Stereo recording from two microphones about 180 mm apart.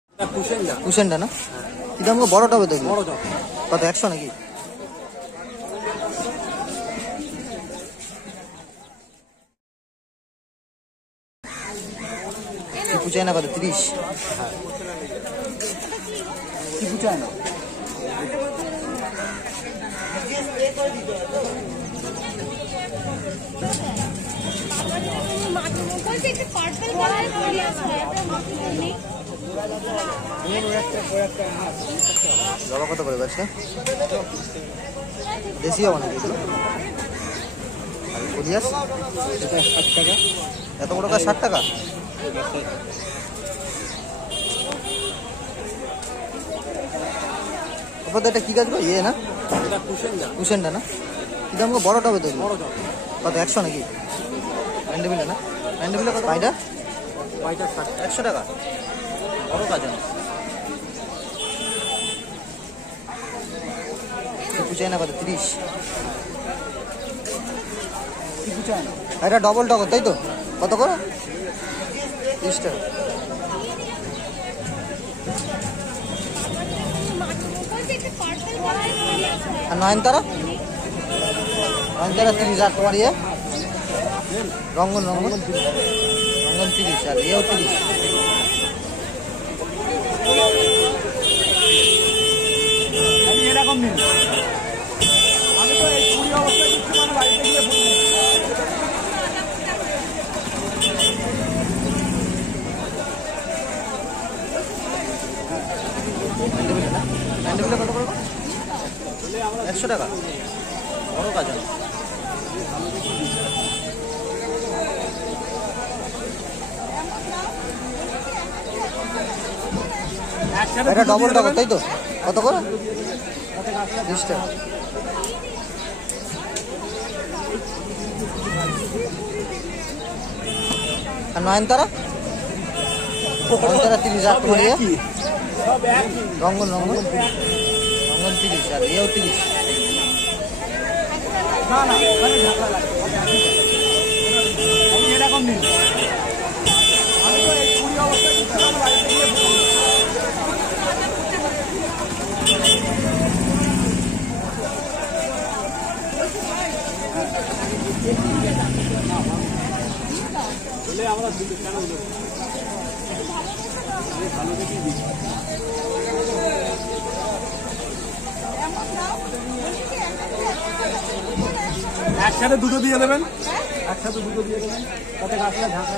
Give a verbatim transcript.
কুশেনটা কুশেনটা না কি দাম বড়টা হবে তো বড় টব কত একশো নাকি কুচায় না কত ত্রিশ কি কুচায় না জবা কত করে বাচ্চা দেশি হবে নাকি এগুলো পুলিয়াস এটা ষাট টাকা এত বড় গাছ ষাট টাকা এটা কি গাছ গো ইয়ে না কুশেনটা না কি দাম বড়টা হবে তো কত একশো নাকি ম্যান্ডেভিলা না ম্যান্ডেভিলা কত পাইটা পাইটা একশো টাকা বড় গাছ কুচায় না কত ত্রিশ এটা ডবল টগর তাই তো কত করে ত্রিশ টাকা আর নয়নতারা নয়নতারা তিরিশ আর তোমার ইয়ে রঙ্গন রঙ্গন রঙ্গন তিরিশ আর ইয়েও তিরিশ এরকম নিন আমি তো এই কুড়ি অবস্থায় দিচ্ছি মানে বাড়িতে গিয়ে বলবো ম্যান্ডেভিলা কত করবো একশো টাকা বড় কাজ এটা ডবল টাকা তাই তো কত করে বিশ টাকা আর নয়নতারা নয়নতারা তিরিশ আর তোমার ইয়ে রঙ্গন রঙ্গন রঙ্গন তিরিশ আর ইয়েও তিরিশ এরকম নিন আমি তো এই কুড়ি অবস্থায় বাড়িতে গিয়ে আমরা ভালো দেখি একসাথে দুটো দিয়ে দেবেন একসাথে দুটো দিয়ে দেবেন তাতে গাছটা ঢাকা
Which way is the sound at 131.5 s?
5° right (ahead or behind).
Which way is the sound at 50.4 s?
Centre (ahead or behind).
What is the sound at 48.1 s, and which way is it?
Speech, 15° right (ahead or behind).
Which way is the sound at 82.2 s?
Centre (ahead or behind).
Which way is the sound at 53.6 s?
5° right (ahead or behind).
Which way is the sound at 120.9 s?
10° right (ahead or behind).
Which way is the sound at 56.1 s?
Centre (ahead or behind).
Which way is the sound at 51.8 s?
25° right (ahead or behind).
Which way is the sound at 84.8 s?
Centre (ahead or behind).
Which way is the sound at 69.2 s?
10° right (ahead or behind).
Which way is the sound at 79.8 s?
5° right (ahead or behind).